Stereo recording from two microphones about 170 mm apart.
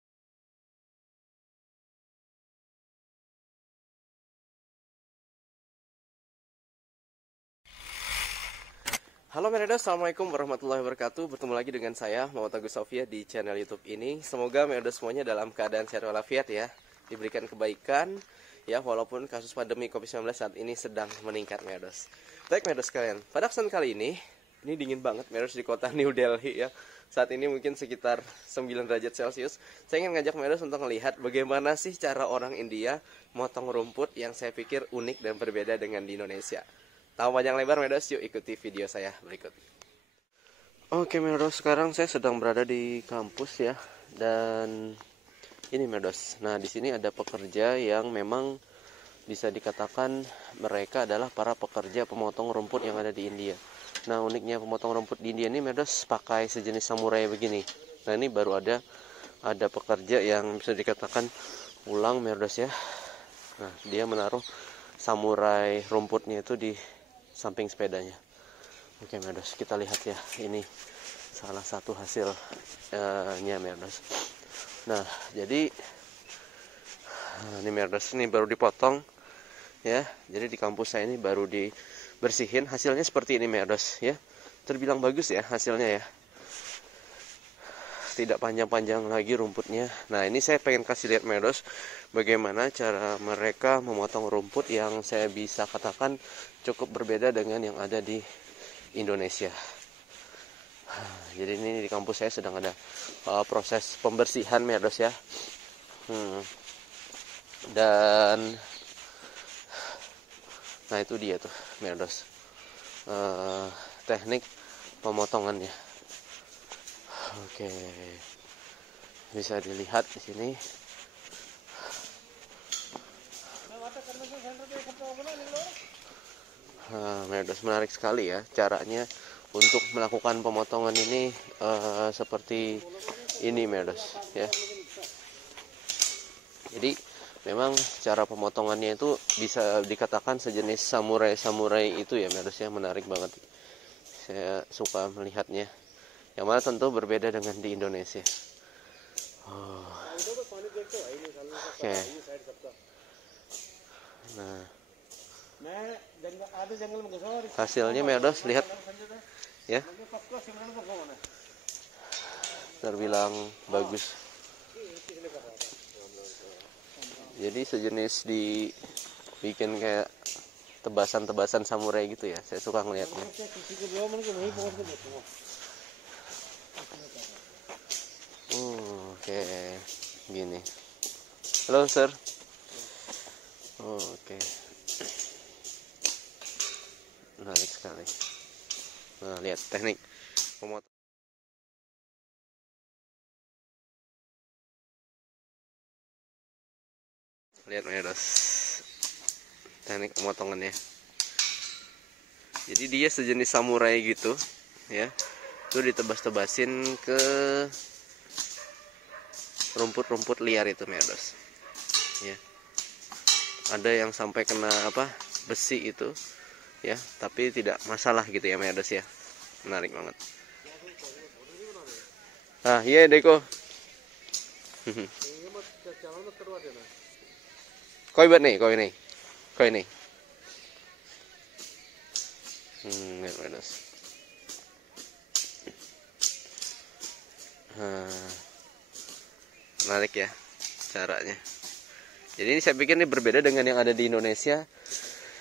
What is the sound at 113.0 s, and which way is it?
Speech, 5° left (ahead or behind).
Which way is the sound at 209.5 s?
5° right (ahead or behind).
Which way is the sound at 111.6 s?
5° left (ahead or behind).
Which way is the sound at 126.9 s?
Centre (ahead or behind).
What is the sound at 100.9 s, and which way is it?
Speech, 15° left (ahead or behind).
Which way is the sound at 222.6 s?
15° left (ahead or behind).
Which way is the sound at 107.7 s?
Centre (ahead or behind).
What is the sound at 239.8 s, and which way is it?
Speech, 5° left (ahead or behind).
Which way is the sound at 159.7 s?
10° left (ahead or behind).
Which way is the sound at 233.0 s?
Centre (ahead or behind).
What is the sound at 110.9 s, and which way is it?
Speech, 5° left (ahead or behind).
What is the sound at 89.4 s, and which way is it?
Speech, 5° left (ahead or behind).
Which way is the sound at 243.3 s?
15° left (ahead or behind).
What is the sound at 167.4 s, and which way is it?
Speech, 15° left (ahead or behind).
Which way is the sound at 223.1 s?
10° left (ahead or behind).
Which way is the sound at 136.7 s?
5° right (ahead or behind).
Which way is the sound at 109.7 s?
Centre (ahead or behind).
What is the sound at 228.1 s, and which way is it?
Speech, 5° left (ahead or behind).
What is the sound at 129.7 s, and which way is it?
Speech, centre (ahead or behind).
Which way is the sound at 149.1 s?
5° left (ahead or behind).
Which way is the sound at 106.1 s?
Centre (ahead or behind).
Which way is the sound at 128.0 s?
10° left (ahead or behind).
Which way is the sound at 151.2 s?
5° left (ahead or behind).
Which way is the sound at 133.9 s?
5° right (ahead or behind).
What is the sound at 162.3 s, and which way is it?
Speech, 20° left (ahead or behind).